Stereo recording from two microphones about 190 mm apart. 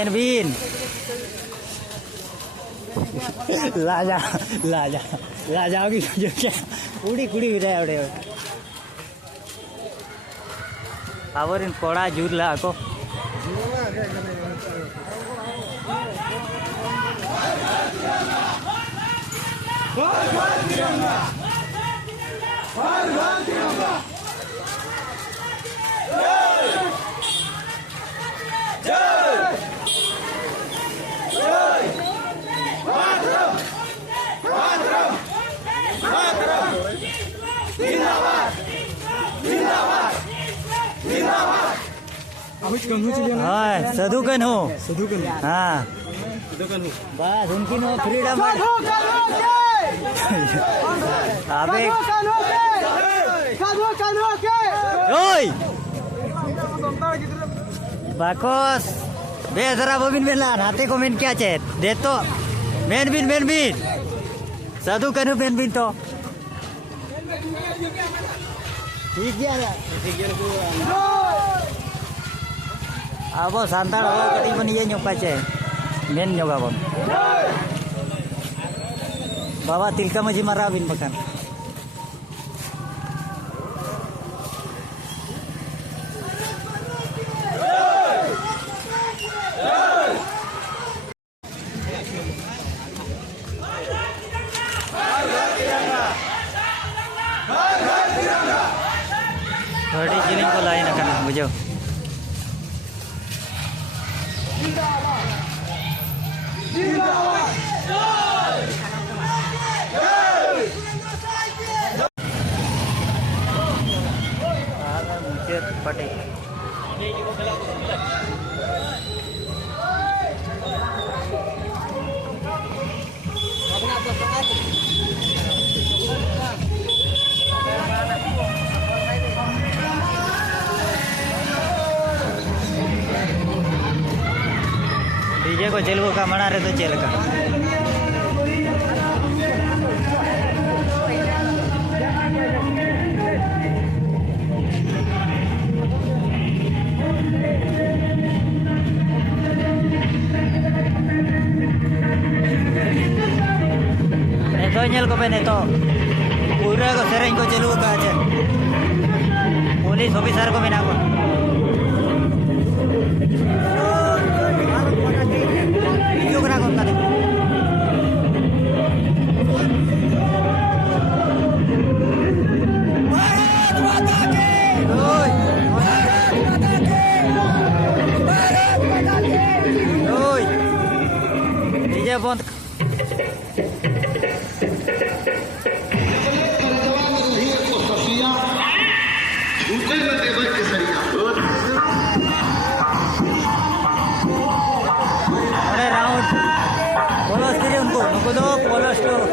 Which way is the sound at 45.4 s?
15° right (ahead or behind).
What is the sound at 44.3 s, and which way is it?
A man's voice, centre (ahead or behind).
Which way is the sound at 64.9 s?
Centre (ahead or behind).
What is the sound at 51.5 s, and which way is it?
Speech, 10° right (ahead or behind).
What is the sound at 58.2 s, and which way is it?
A man's voice, 5° left (ahead or behind).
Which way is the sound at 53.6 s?
5° left (ahead or behind).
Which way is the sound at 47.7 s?
30° right (ahead or behind).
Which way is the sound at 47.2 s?
40° right (ahead or behind).